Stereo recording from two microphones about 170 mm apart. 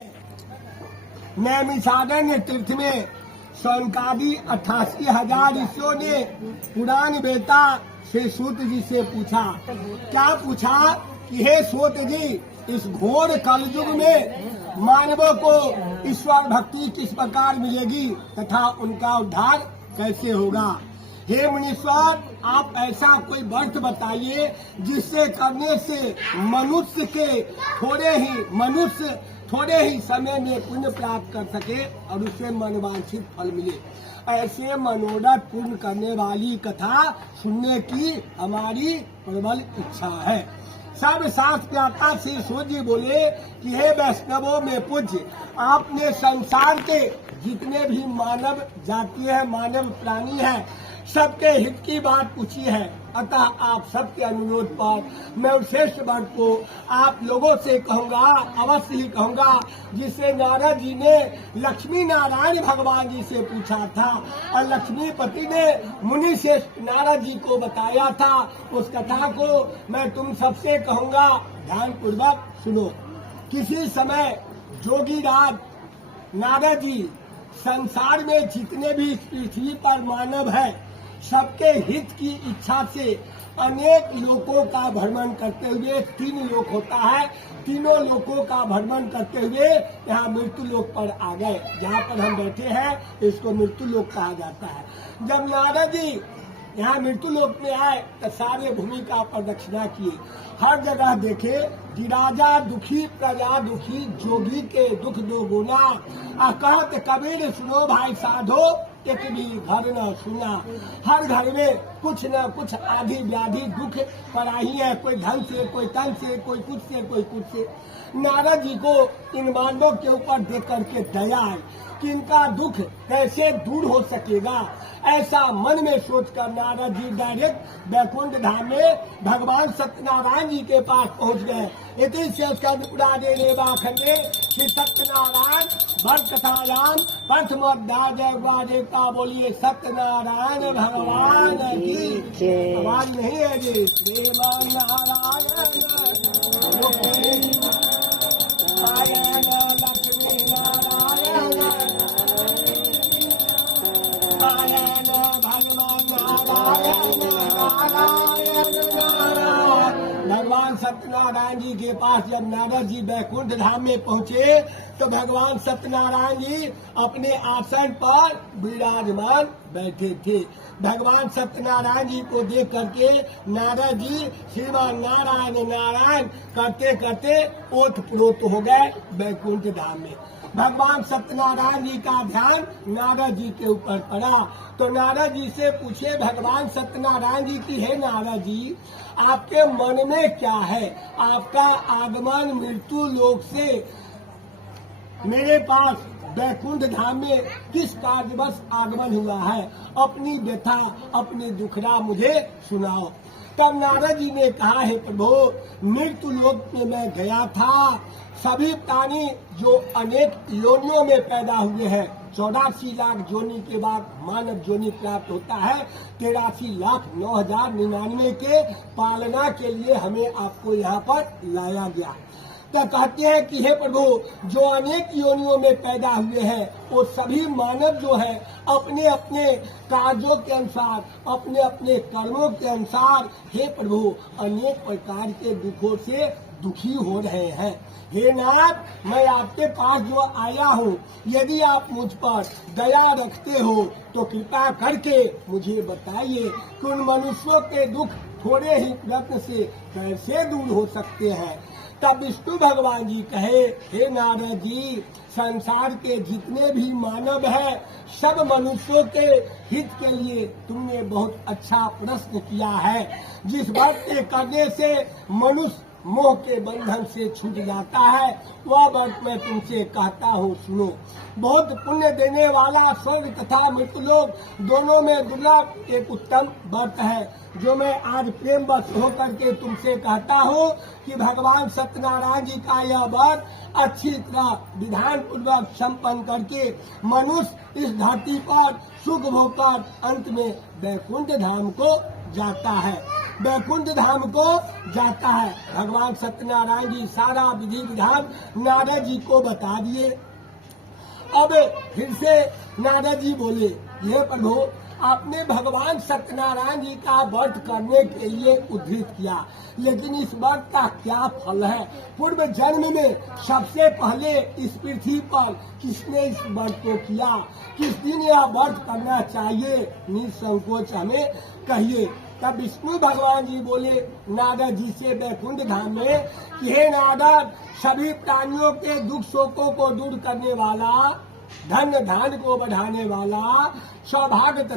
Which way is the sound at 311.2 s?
25° left (ahead or behind).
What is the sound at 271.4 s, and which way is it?
A man's voice, 30° left (ahead or behind).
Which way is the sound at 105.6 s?
35° left (ahead or behind).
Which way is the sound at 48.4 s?
20° left (ahead or behind).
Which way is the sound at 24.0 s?
30° left (ahead or behind).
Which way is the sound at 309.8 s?
25° left (ahead or behind).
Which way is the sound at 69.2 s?
30° left (ahead or behind).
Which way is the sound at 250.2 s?
25° left (ahead or behind).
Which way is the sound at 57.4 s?
30° left (ahead or behind).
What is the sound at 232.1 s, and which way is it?
A man's voice, 30° left (ahead or behind).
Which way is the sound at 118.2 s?
30° left (ahead or behind).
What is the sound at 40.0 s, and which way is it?
A man's voice, 25° left (ahead or behind).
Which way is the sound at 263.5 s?
30° left (ahead or behind).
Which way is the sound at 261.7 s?
25° left (ahead or behind).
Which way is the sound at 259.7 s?
25° left (ahead or behind).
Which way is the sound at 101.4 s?
25° left (ahead or behind).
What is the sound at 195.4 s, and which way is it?
Speech, 30° left (ahead or behind).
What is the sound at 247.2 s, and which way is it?
Speech, 30° left (ahead or behind).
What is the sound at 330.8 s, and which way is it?
A man's voice, 30° left (ahead or behind).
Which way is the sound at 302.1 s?
35° left (ahead or behind).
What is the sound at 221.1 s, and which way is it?
A man's voice, 25° left (ahead or behind).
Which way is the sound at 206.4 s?
25° left (ahead or behind).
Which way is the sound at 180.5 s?
35° left (ahead or behind).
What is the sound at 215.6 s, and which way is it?
Speech, 30° left (ahead or behind).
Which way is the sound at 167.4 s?
40° left (ahead or behind).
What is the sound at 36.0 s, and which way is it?
A man's voice, 25° left (ahead or behind).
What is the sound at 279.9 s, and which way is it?
A woman's voice, 30° left (ahead or behind).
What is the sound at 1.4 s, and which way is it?
A man's voice, 20° left (ahead or behind).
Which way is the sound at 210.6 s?
35° left (ahead or behind).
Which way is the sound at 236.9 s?
30° left (ahead or behind).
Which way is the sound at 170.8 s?
40° left (ahead or behind).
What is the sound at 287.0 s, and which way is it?
Speech, 30° left (ahead or behind).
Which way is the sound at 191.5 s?
35° left (ahead or behind).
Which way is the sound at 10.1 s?
30° left (ahead or behind).